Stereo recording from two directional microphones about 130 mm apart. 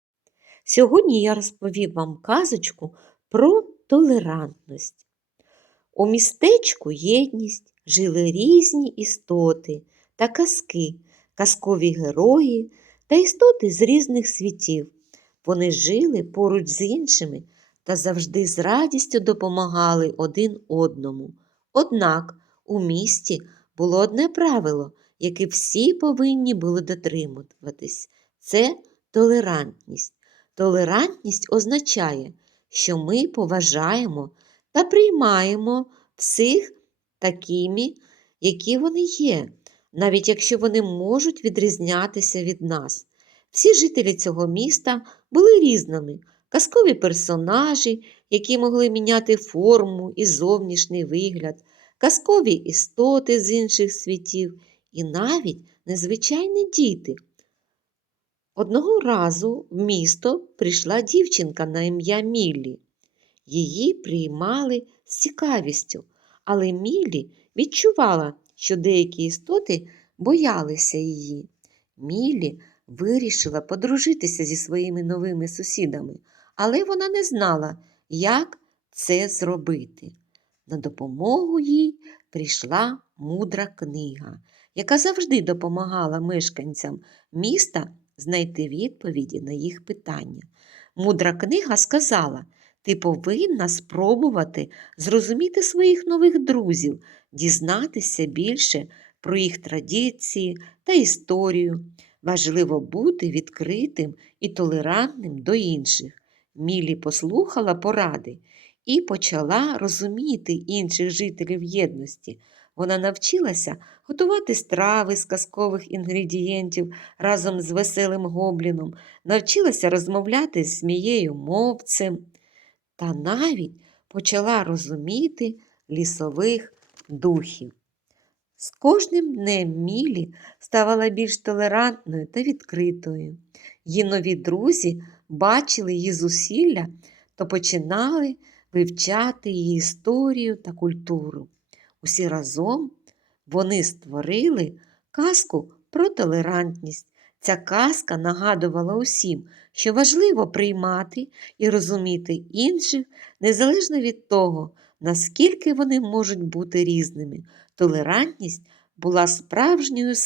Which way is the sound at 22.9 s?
30° right (ahead or behind).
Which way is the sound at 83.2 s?
20° right (ahead or behind).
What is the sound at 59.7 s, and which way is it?
Speech, 25° right (ahead or behind).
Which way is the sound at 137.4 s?
30° right (ahead or behind).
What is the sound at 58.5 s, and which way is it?
A woman's voice, 35° right (ahead or behind).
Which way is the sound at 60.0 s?
35° right (ahead or behind).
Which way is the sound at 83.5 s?
35° right (ahead or behind).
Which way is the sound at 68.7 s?
35° right (ahead or behind).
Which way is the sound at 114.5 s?
40° right (ahead or behind).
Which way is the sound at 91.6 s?
55° right (ahead or behind).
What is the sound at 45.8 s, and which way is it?
A woman's voice, 35° right (ahead or behind).